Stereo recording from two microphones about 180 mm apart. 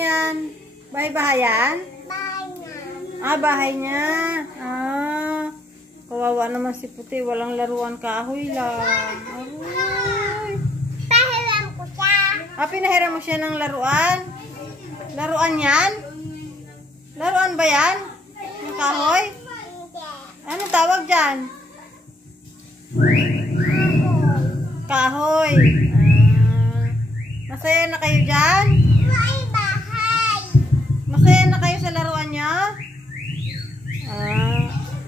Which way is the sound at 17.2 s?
5° right (ahead or behind).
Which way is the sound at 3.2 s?
10° right (ahead or behind).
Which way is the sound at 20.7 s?
5° right (ahead or behind).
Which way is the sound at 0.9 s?
10° right (ahead or behind).